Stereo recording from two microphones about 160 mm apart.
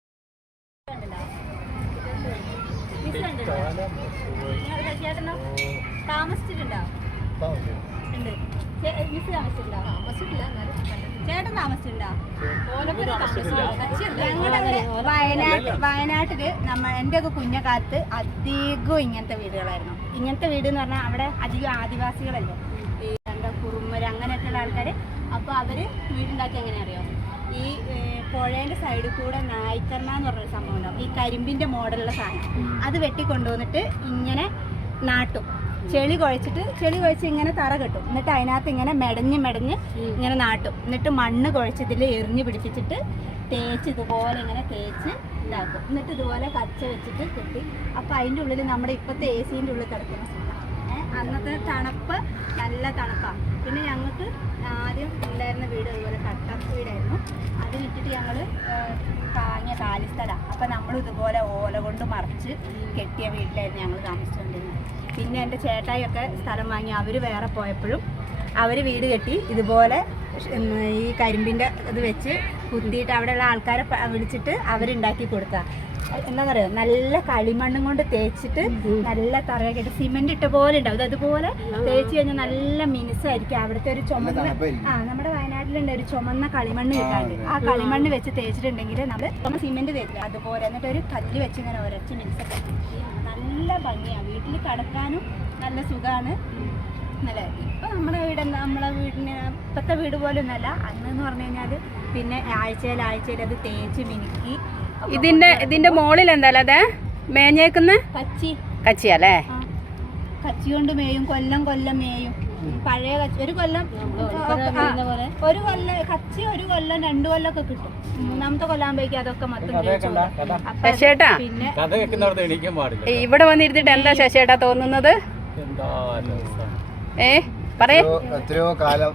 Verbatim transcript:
ചേട്ടനോ താമസിച്ചിട്ടുണ്ടോ? ഉണ്ട്. മിസ് താമസിച്ചിട്ടുണ്ടോ? താമസിച്ചിട്ടില്ല. ചേട്ടൻ താമസിച്ചിട്ടുണ്ടോ? ഞങ്ങളുടെ വയനാട്ട് വയനാട്ടില് നമ്മ എൻ്റെ ഒക്കെ കുഞ്ഞക്കാലത്ത് അധികവും ഇങ്ങനത്തെ വീടുകളായിരുന്നു. ഇങ്ങനത്തെ വീട് എന്ന് പറഞ്ഞാൽ അവിടെ അധികം ആദിവാസികളല്ലേ, ഈ എന്താ കുറുമര് അങ്ങനെയൊക്കെയുള്ള ആൾക്കാർ. അപ്പോൾ അവർ വീടുണ്ടാക്കി എങ്ങനെ അറിയോ? ഈ പുഴേൻ്റെ സൈഡിൽ കൂടെ നായ്ക്കർണ എന്ന് പറഞ്ഞൊരു സംഭവം ഉണ്ടാവും. ഈ കരിമ്പിൻ്റെ മോഡലുള്ള സാധനം അത് വെട്ടിക്കൊണ്ടുവന്നിട്ട് ഇങ്ങനെ നാട്ടും. ചെളി കുഴച്ചിട്ട് ചെളി കുഴച്ച് ഇങ്ങനെ തറ കെട്ടും. എന്നിട്ട് അതിനകത്ത് ഇങ്ങനെ മെടഞ്ഞ് മെടഞ്ഞ് ഇങ്ങനെ നാട്ടും. എന്നിട്ട് മണ്ണ് കുഴച്ചതിൽ എറിഞ്ഞ് പിടിപ്പിച്ചിട്ട് തേച്ച് ഇതുപോലെ ഇങ്ങനെ തേച്ച് ഇതാക്കും. എന്നിട്ട് ഇതുപോലെ കച്ച വെച്ചിട്ട് കെട്ടി. അപ്പോൾ അതിൻ്റെ ഉള്ളിൽ നമ്മുടെ ഇപ്പോഴത്തെ എ സീൻ്റെ ഉള്ളിൽ കിടക്കുന്ന സുഖം. ഏഹ് അന്നത്തെ തണുപ്പ് നല്ല തണുപ്പാണ്. പിന്നെ ഞങ്ങൾക്ക് ആദ്യം ഉണ്ടായിരുന്ന വീട് അതുപോലെ കട്ട വീടായിരുന്നു. അത് വിറ്റിട്ട് ഞങ്ങൾ കാഞ്ഞ കാലിസ്ഥലമാണ്. അപ്പം നമ്മൾ ഇതുപോലെ ഓല കൊണ്ട് മറിച്ച് കെട്ടിയ വീട്ടിലായിരുന്നു ഞങ്ങൾ താമസിച്ചുകൊണ്ടിരുന്നത്. പിന്നെ എൻ്റെ ചേട്ടായിയൊക്കെ സ്ഥലം വാങ്ങി അവർ വേറെ പോയപ്പോഴും അവർ വീട് കെട്ടി ഇതുപോലെ ഈ കരിമ്പിൻ്റെ ഇത് വെച്ച് കുത്തിയിട്ട് അവിടെയുള്ള ആൾക്കാരെ വിളിച്ചിട്ട് അവരുണ്ടാക്കി കൊടുക്കുക. എന്താണെന്ന് പറയുക, നല്ല കളിമണ്ണും കൊണ്ട് തേച്ചിട്ട് നല്ല തറയൊക്കെ ഇട്ട് സിമെന്റ് ഇട്ട പോലെ ഉണ്ടാവും. അതുപോലെ തേച്ച് കഴിഞ്ഞാൽ നല്ല മിനുസായിരിക്കും. അവിടുത്തെ ഒരു ചുമന്ന ആ നമ്മുടെ വയനാട്ടിലുണ്ട് ഒരു ചുമന്ന കളിമണ്ണ് കിട്ടാണ്ട്. ആ കളിമണ്ണ് വെച്ച് തേച്ചിട്ടുണ്ടെങ്കിൽ നമ്മൾ സിമെന്റ് തേച്ചില്ല അതുപോലെ. എന്നിട്ട് ഒരു കല്ല് വെച്ച് ഇങ്ങനെ ഒരച്ച് മിനുസൊക്കെ നല്ല ഭംഗിയാണ്. വീട്ടിൽ കിടക്കാനും നല്ല സുഖമാണ്. നല്ല ഇപ്പം നമ്മുടെ വീട് നമ്മളെ വീടിന് ഇപ്പോഴത്തെ വീട് പോലെ ഒന്നല്ല. അന്നെന്ന് പറഞ്ഞു കഴിഞ്ഞാൽ പിന്നെ ആഴ്ചയിൽ ആഴ്ചയിൽ അത് തേച്ച് മിനുക്കി. ഇതിന്റെ ഇതിന്റെ മോളിൽ എന്തായാലും അതെ മേഞ്ഞേക്കുന്ന കച്ചി കച്ചിയല്ലേ? കച്ചി കൊണ്ട് മേയും. കൊല്ലം കൊല്ലം മേയും. പഴയ കച്ചി ഒരു കൊല്ലം ഒരു കൊല്ലം കച്ചി ഒരു കൊല്ലം രണ്ടു കൊല്ലമൊക്കെ കിട്ടും. മൂന്നാമത്തെ കൊല്ലാകുമ്പോഴേക്കും അതൊക്കെ മൊത്തം ശശിയേട്ടാ. പിന്നെ ഇവിടെ വന്നിരുന്നിട്ട് എന്താ ശശിയേട്ടാ തോന്നുന്നത്? ഏ പറയേ എത്രയോ കാലം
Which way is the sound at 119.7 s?
45° right (ahead or behind).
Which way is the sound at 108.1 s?
35° left (ahead or behind).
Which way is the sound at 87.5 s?
5° right (ahead or behind).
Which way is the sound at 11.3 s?
Centre (ahead or behind).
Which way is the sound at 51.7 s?
15° left (ahead or behind).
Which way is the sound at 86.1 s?
25° right (ahead or behind).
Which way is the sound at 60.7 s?
5° left (ahead or behind).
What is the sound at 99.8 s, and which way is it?
Speech, 5° left (ahead or behind).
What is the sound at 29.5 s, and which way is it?
Speech, 30° left (ahead or behind).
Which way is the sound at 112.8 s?
35° left (ahead or behind).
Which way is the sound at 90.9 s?
25° left (ahead or behind).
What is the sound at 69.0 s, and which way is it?
A woman's voice, 25° right (ahead or behind).